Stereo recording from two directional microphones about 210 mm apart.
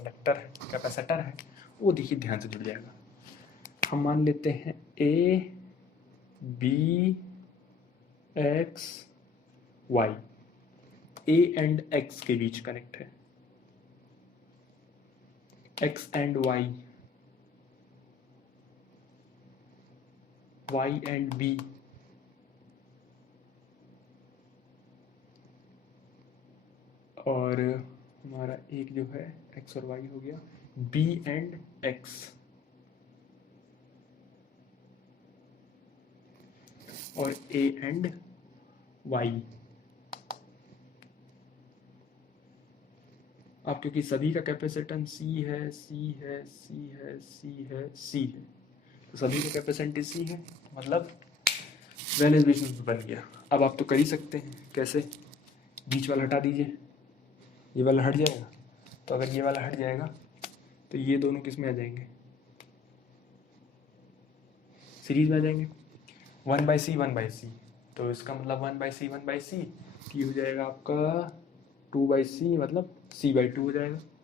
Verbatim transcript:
Inductor capacitor है वो देखिए ध्यान से जुड़ जाएगा। हम मान लेते हैं A B x Y, A and x के बीच कनेक्ट है, x and Y, Y and B, और हमारा एक जो है एक्स और वाई हो गया, बी एंड एक्स, और ए एंड वाई। अब क्योंकि सभी का कैपेसिटेंस सी है, सी है, सी है, सी है, सी है, तो सभी का कैपेसिटेंस सी है, मतलब बैलेंस बिजनेस बन गया। अब आप तो कर ही सकते हैं, कैसे? बीच वाला हटा दीजिए, ये वाला हट जाएगा, तो अगर ये वाला हट जाएगा तो ये दोनों किस में आ जाएंगे? सीरीज में आ जाएंगे, one by C one by सी, तो इसका मतलब one by C one by सी, ये हो जाएगा आपका टू बाई सी, मतलब सी बाई टू हो जाएगा।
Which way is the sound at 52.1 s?
45° left (ahead or behind).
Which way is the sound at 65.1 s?
40° left (ahead or behind).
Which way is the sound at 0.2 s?
45° left (ahead or behind).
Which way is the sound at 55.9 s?
45° left (ahead or behind).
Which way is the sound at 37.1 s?
40° left (ahead or behind).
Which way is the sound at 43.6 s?
40° left (ahead or behind).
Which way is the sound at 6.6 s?
40° left (ahead or behind).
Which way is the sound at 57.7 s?
40° left (ahead or behind).